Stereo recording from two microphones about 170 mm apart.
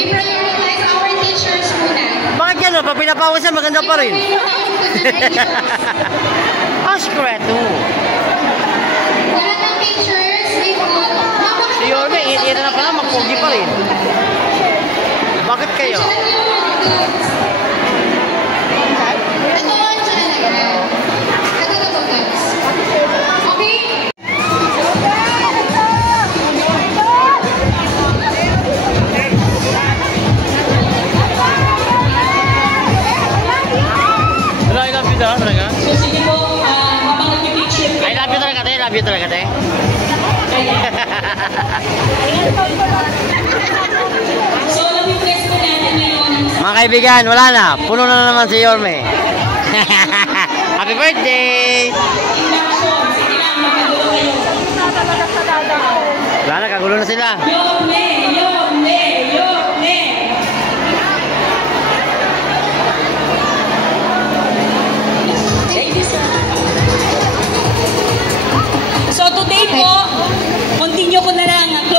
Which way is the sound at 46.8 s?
25° left (ahead or behind).